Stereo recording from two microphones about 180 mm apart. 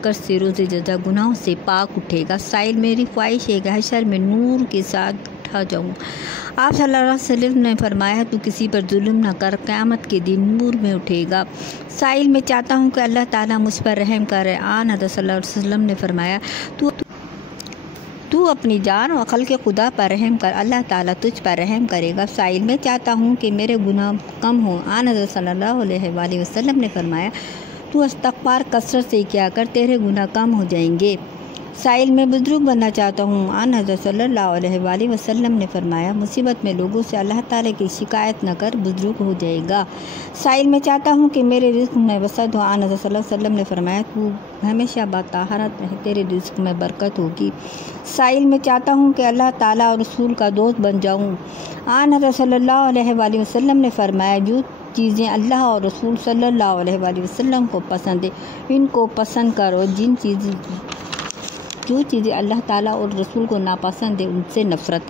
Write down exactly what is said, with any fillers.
कर से रोज़े जजा गुनाहों से पाक उठेगा। साइल मेरी ख्वाहिश है कि हशर में नूर के साथ उठा जाऊँ। आप सल्लल्लाहु अलैहि वसल्लम ने फरमाया तू किसी पर जुल्म न कर, क़यामत के दिन नूर में उठेगा। साइल मैं चाहता हूँ कि अल्लाह ताला मुझ पर रहम करे। आन हज़रत सल्लल्लाहु अलैहि वसल्लम ने फरमाया तू तू अपनी जान और खल्क़ खुदा पर रहम कर, अल्लाह ताला तुझ पर रहम करेगा। साइल मैं चाहता हूँ कि मेरे गुनाह कम हों। आन हज़रत सल्लल्लाहु अलैहि वसल्लम ने फरमाया तू इस्तग़फ़ार कसरत से किया कर, तेरे गुनाह कम हो जाएंगे। साइल में बुज़ुर्ग बनना चाहता हूँ। आन हज़रत सल्लल्लाहु अलैहि वसल्लम ने फरमाया मुसीबत में लोगों से अल्लाह ताला की शिकायत न कर, बुज़ुर्ग हो जाएगा। साइल में चाहता हूँ कि मेरे रिज़्क़ में वसअत हो। आन हज़रत सल्लल्लाहु अलैहि वसल्लम ने फरमाया तू हमेशा बातहारत रहे, तेरे रिज़्क़ में बरकत होगी। साइल में चाहता हूँ कि अल्लाह ताला और रसूल का दोस्त बन जाऊँ। आन हज़रत सल्लल्लाहु अलैहि वसल्लम ने फरमाया जो चीज़ें अल्लाह और रसूल सल्लल्लाहु अलैहि वसल्लम को पसंद है इनको पसंद करो, जिन चीज़ जो चीज़ें अल्लाह ताला और रसूल को नापसंद है उनसे नफ़रत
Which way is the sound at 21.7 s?
55° left (ahead or behind).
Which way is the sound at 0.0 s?
60° left (ahead or behind).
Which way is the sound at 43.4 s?
50° left (ahead or behind).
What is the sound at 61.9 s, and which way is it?
A woman's voice, 45° left (ahead or behind).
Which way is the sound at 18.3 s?
60° left (ahead or behind).